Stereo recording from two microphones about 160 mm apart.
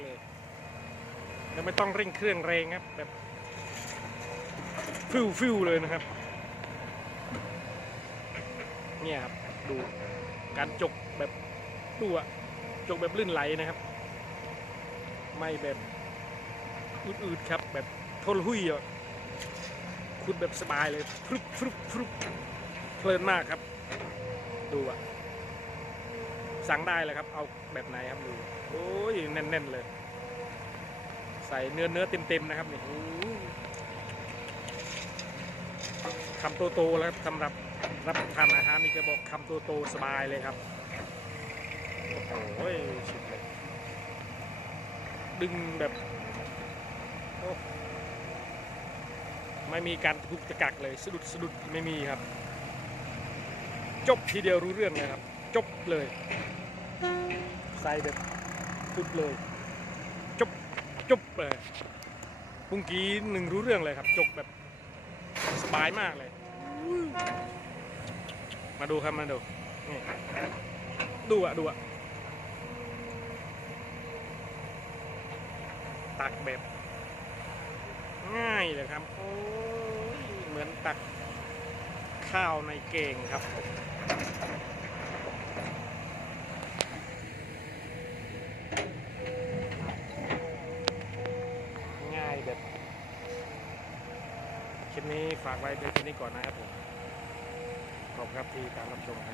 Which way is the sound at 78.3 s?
Centre (ahead or behind).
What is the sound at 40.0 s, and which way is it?
Speech, centre (ahead or behind).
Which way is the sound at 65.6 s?
5° right (ahead or behind).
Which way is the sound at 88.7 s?
55° right (ahead or behind).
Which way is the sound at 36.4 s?
Centre (ahead or behind).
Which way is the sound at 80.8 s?
Centre (ahead or behind).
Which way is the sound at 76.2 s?
5° right (ahead or behind).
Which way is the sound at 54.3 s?
5° right (ahead or behind).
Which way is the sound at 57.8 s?
15° left (ahead or behind).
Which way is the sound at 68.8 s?
Centre (ahead or behind).